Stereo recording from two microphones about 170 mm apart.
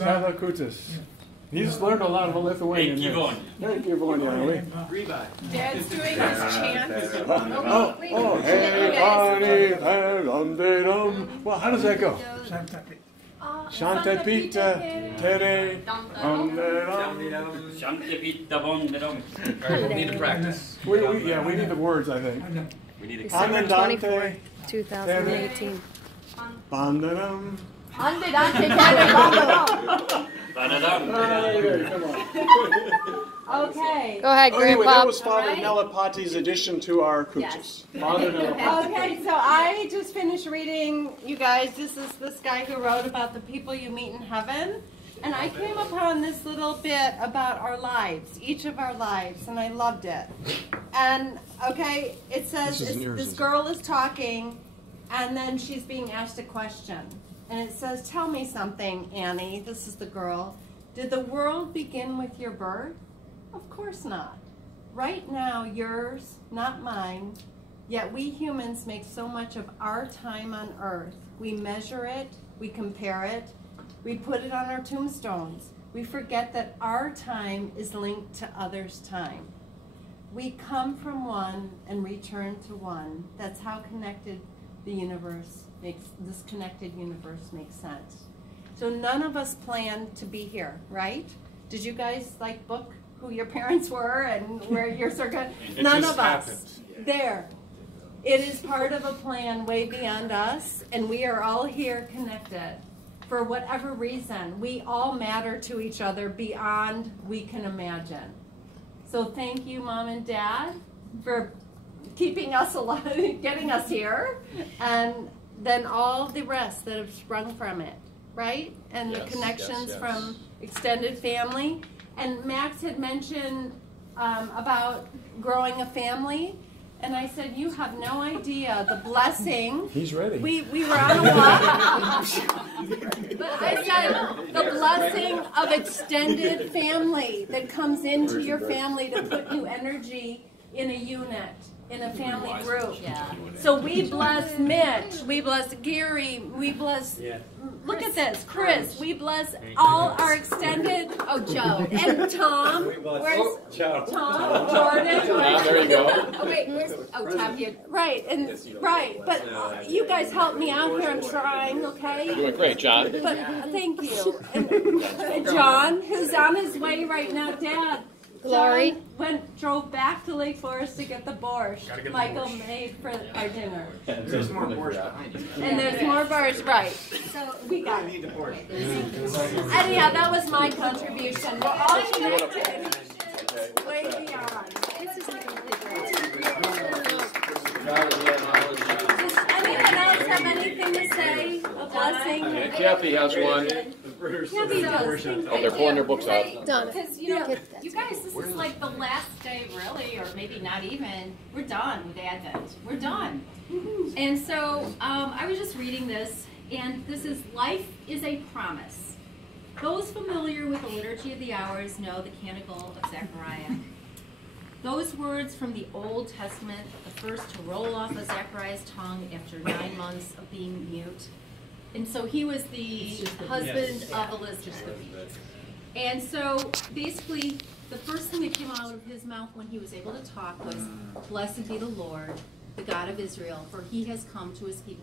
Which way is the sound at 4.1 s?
30° right (ahead or behind).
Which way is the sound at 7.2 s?
25° right (ahead or behind).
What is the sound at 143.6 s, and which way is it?
A woman's voice, 10° left (ahead or behind).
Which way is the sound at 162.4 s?
40° right (ahead or behind).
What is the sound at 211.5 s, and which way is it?
A woman's voice, centre (ahead or behind).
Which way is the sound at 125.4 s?
15° right (ahead or behind).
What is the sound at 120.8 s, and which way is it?
A woman's voice, 10° right (ahead or behind).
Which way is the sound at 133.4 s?
5° right (ahead or behind).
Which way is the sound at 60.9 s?
10° right (ahead or behind).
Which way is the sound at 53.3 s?
10° right (ahead or behind).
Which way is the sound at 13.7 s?
25° right (ahead or behind).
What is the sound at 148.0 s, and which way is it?
A woman's voice, 5° right (ahead or behind).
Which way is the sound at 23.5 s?
15° right (ahead or behind).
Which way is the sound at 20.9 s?
25° right (ahead or behind).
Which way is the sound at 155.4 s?
35° right (ahead or behind).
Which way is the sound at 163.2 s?
10° right (ahead or behind).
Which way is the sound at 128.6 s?
15° right (ahead or behind).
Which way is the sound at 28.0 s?
Centre (ahead or behind).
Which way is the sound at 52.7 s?
35° right (ahead or behind).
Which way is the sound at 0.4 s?
20° right (ahead or behind).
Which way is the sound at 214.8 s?
Centre (ahead or behind).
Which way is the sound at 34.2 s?
25° right (ahead or behind).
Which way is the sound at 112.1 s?
10° right (ahead or behind).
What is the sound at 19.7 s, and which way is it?
A man's voice, 10° right (ahead or behind).